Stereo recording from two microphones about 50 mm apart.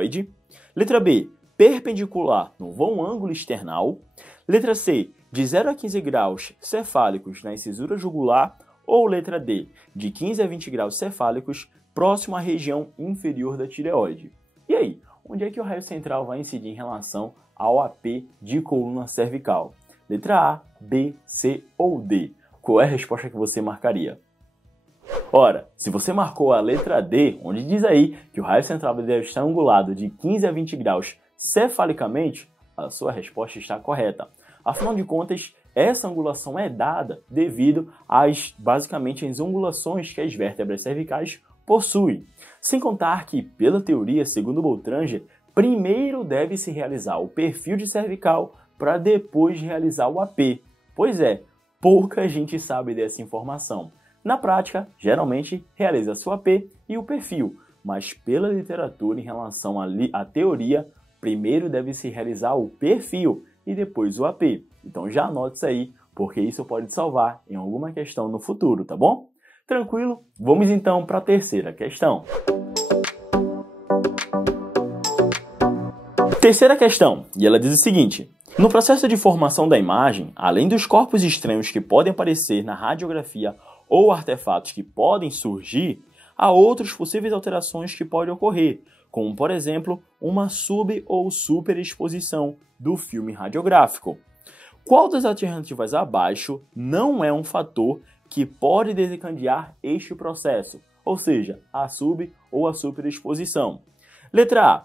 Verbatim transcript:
Letra B, perpendicular no vão ângulo external. Letra C, de zero a quinze graus cefálicos na incisura jugular. Ou letra D, de quinze a vinte graus cefálicos próximo à região inferior da tireoide. E aí, onde é que o raio central vai incidir em relação ao A P de coluna cervical? Letra A, B, C ou D? Qual é a resposta que você marcaria? Ora, se você marcou a letra D, onde diz aí que o raio central deve estar angulado de quinze a vinte graus cefalicamente, a sua resposta está correta. Afinal de contas, essa angulação é dada devido às, basicamente, às angulações que as vértebras cervicais possuem. Sem contar que, pela teoria, segundo Boltranger, primeiro deve se realizar o perfil de cervical para depois realizar o A P. Pois é, pouca gente sabe dessa informação. Na prática, geralmente, realiza-se o A P e o perfil, mas pela literatura em relação à teoria, primeiro deve se realizar o perfil e depois o A P. Então já anote isso aí, porque isso pode salvar em alguma questão no futuro, tá bom? Tranquilo? Vamos então para a terceira questão. Terceira questão, e ela diz o seguinte: no processo de formação da imagem, além dos corpos estranhos que podem aparecer na radiografia ou artefatos que podem surgir, há outras possíveis alterações que podem ocorrer, como, por exemplo, uma sub- ou superexposição do filme radiográfico. Qual das alternativas abaixo não é um fator que pode desencadear este processo, ou seja, a sub- ou a superexposição? Letra A,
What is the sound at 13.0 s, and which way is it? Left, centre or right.
Speech, right.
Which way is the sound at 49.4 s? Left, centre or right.
Right.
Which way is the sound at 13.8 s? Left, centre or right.
Right.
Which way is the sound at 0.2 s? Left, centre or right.
Right.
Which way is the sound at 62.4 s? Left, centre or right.
Right.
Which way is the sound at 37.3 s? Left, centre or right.
Right.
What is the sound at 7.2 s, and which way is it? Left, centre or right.
Speech, right.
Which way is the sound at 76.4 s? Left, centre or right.
Right.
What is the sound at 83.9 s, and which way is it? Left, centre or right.
Speech, right.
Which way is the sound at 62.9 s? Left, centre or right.
Right.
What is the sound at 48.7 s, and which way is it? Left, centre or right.
Speech, right.